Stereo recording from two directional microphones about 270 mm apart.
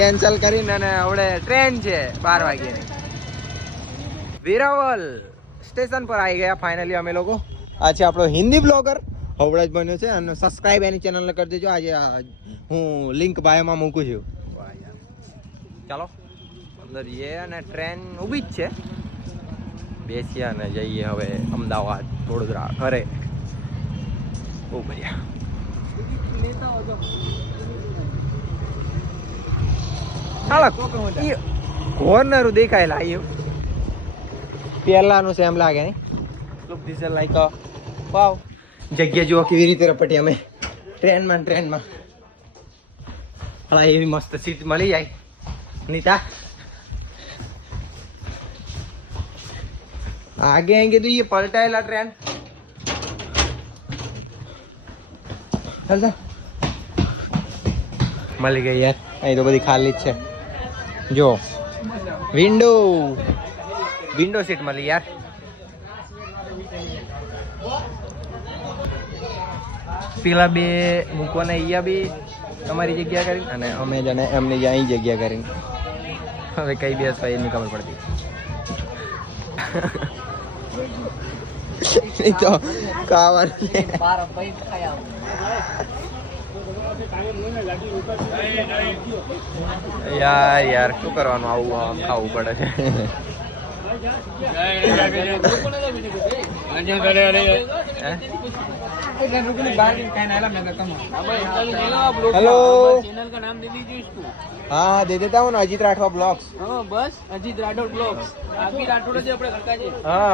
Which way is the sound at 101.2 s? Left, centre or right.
Centre.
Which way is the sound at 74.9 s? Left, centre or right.
Left.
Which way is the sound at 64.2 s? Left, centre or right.
Centre.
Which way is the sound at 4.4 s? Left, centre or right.
Centre.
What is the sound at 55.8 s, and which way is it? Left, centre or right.
Speech, left.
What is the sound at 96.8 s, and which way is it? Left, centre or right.
Speech, centre.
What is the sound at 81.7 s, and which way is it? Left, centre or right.
Speech, centre.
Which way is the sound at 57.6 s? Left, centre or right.
Centre.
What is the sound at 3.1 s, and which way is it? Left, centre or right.
Vehicle, centre.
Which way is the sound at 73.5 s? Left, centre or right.
Centre.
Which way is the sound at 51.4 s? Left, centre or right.
Centre.